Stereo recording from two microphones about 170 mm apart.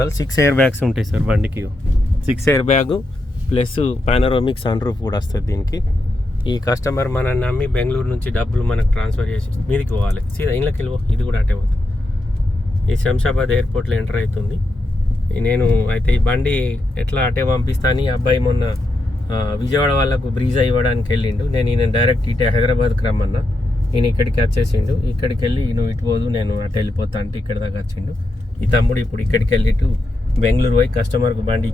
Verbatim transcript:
Six air bags ఉంటాయి sir బండికి. Six air bag plus panoramic sun roof కూడా వస్తుంది దీనికి. ఈ కస్టమర్ మనల్ని నమ్మి బెంగళూరు నుంచి డబ్బులు మనకు ట్రాన్స్ఫర్ చేసి మీదికి పోవాలి. సీదా ఇంట్లోకి వెళ్ళిపో, ఇది కూడా అటే పోతుంది. ఈ శంషాబాద్ ఎయిర్పోర్ట్లో ఎంటర్ అవుతుంది. నేను అయితే ఈ బండి ఎట్లా అటే పంపిస్తాను. అబ్బాయి మొన్న విజయవాడ వాళ్ళకు బ్రీజా ఇవ్వడానికి వెళ్ళిండు. నేను ఈయన డైరెక్ట్ ఇటే హైదరాబాద్కి రమ్మన్నా. ఈయన ఇక్కడికి వచ్చేసిండు. ఇక్కడికి వెళ్ళి నువ్వు ఇటు పోదు నేను అటు వెళ్ళిపోతా అంటే ఇక్కడ దాకా వచ్చిండు. ఈ తమ్ముడు ఇప్పుడు ఇక్కడికి వెళ్ళి ఇటు బెంగళూరు పోయి కస్టమర్కు బండి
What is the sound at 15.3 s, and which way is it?
Speech, 10° left (ahead or behind).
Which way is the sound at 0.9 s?
5° right (ahead or behind).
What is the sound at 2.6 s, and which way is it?
Speech, 35° left (ahead or behind).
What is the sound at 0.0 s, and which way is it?
Speech, 20° left (ahead or behind).